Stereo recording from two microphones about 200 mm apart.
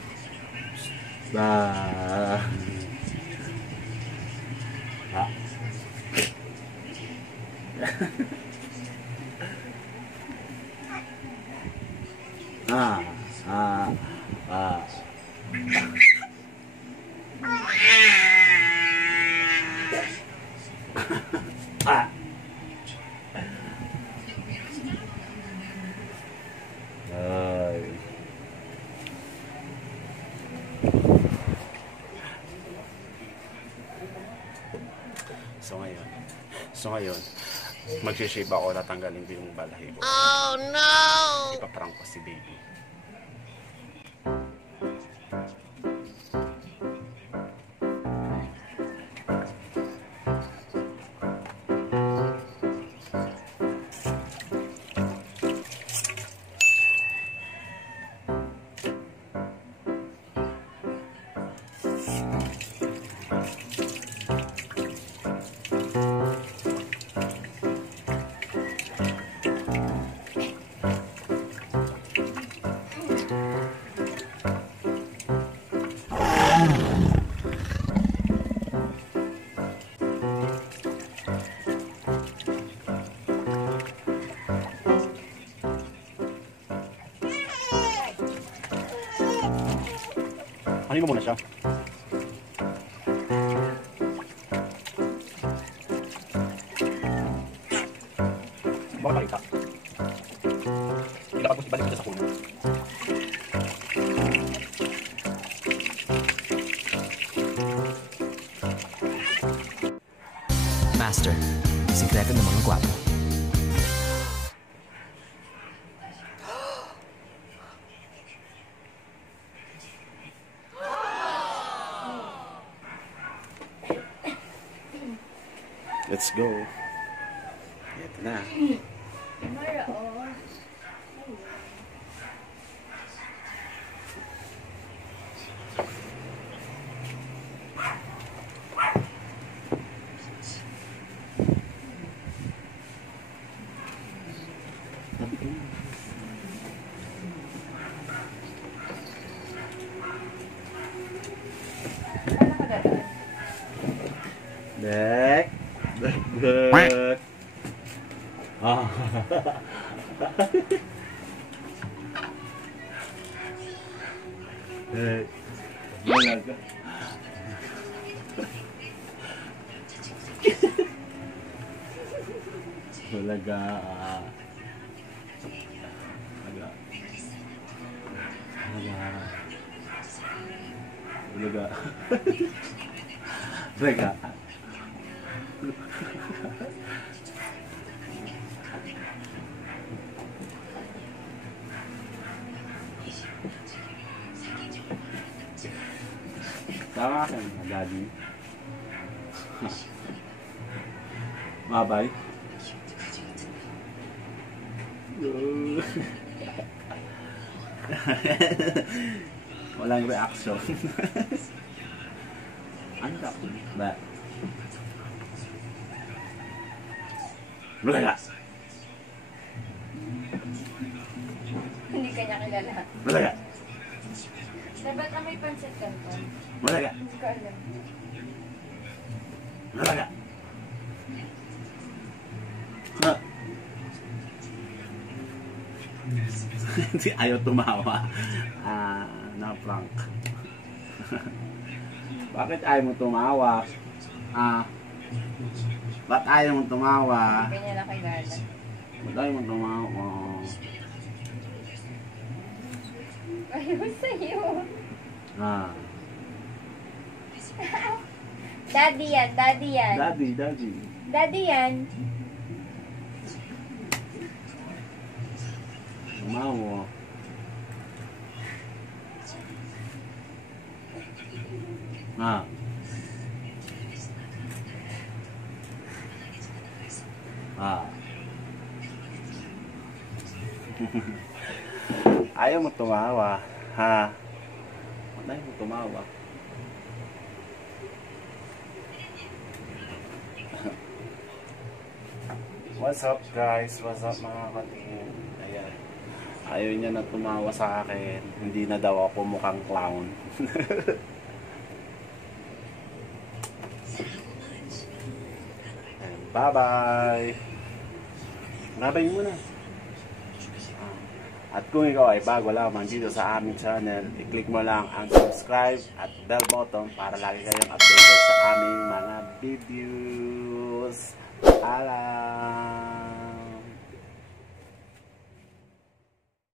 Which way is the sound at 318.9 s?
15° left (ahead or behind).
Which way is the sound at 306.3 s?
15° left (ahead or behind).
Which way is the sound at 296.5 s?
5° left (ahead or behind).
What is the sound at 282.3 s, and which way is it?
Speech, 15° left (ahead or behind).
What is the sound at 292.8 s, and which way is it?
Speech, 10° left (ahead or behind).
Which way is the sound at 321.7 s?
20° left (ahead or behind).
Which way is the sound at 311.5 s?
15° left (ahead or behind).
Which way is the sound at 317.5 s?
Centre (ahead or behind).